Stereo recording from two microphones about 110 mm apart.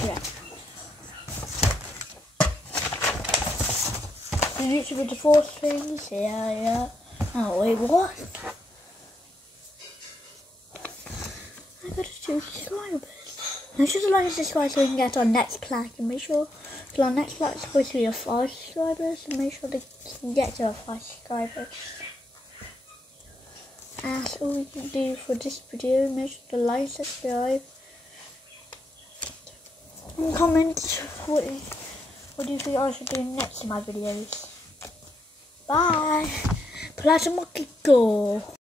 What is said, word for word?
Reach with the four strings, yeah, yeah. Oh, wait, what? I got to two subscribers. Make sure to like and subscribe so we can get our next plaque. And make sure to our next plaque is supposed to be a five subscribers. And make sure to get to our five subscribers. And that's all we can do for this video. Make sure to like, subscribe, and comment what, what do you think I should do next in my videos. Bye. Play some Monkey Go.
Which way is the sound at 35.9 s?
10° left (ahead or behind).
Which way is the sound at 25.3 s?
5° left (ahead or behind).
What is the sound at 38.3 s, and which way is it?
Speech, 15° left (ahead or behind).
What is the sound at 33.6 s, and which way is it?
A woman's voice, 35° left (ahead or behind).